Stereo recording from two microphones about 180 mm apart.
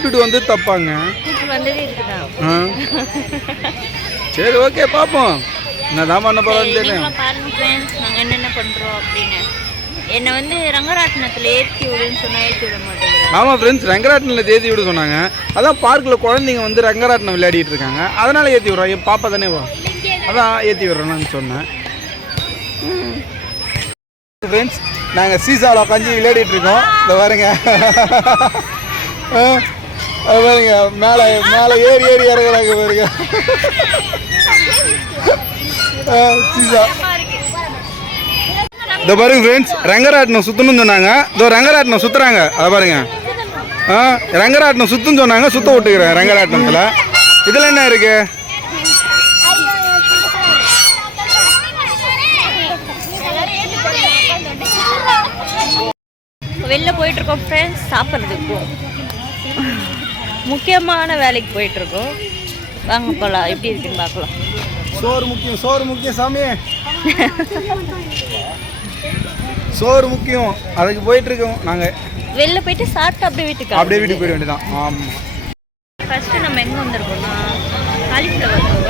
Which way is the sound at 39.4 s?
5° right (ahead or behind).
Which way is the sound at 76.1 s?
10° right (ahead or behind).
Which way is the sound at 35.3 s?
25° left (ahead or behind).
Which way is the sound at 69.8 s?
20° right (ahead or behind).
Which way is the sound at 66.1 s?
15° left (ahead or behind).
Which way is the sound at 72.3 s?
5° left (ahead or behind).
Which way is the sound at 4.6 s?
Centre (ahead or behind).